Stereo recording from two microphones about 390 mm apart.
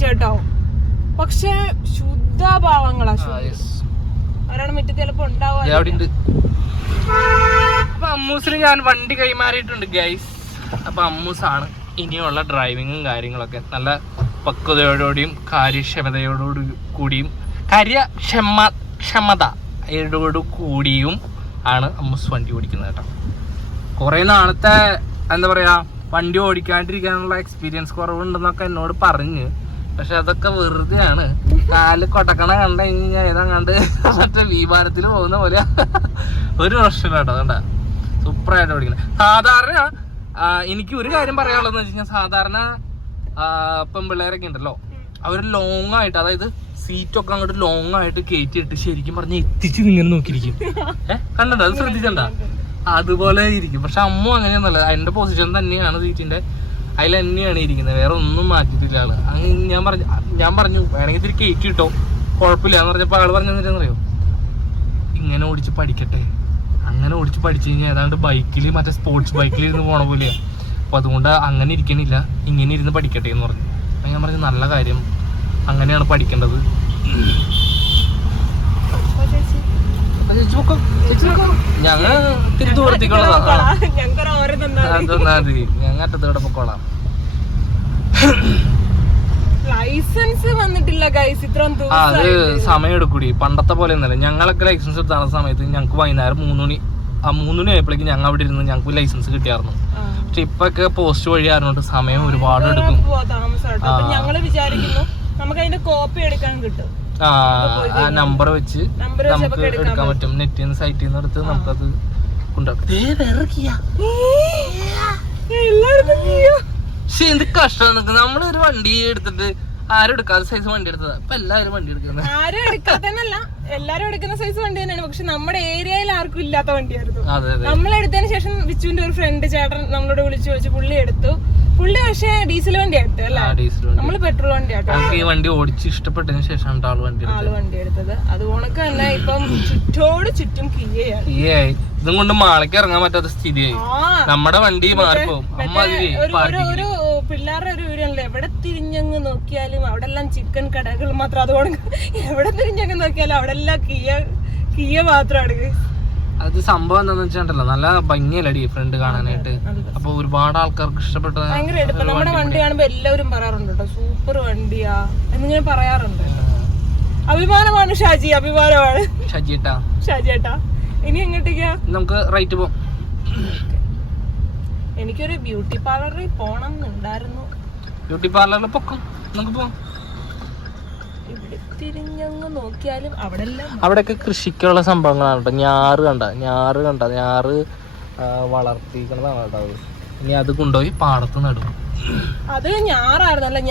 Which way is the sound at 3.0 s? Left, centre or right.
Centre.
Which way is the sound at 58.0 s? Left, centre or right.
Left.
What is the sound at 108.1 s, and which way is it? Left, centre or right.
A man's voice, left.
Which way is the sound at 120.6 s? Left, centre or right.
Left.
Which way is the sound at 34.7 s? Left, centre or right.
Left.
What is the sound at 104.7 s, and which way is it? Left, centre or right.
Speech, centre.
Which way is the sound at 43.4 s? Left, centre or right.
Left.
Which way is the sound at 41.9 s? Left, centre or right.
Left.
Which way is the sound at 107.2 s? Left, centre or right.
Left.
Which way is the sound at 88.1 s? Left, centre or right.
Centre.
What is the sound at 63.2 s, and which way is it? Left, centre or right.
Speech, left.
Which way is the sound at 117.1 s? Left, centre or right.
Centre.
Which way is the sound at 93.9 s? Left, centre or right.
Left.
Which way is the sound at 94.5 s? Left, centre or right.
Centre.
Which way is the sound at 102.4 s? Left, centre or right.
Centre.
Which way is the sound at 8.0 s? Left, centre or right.
Centre.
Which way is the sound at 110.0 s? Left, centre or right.
Centre.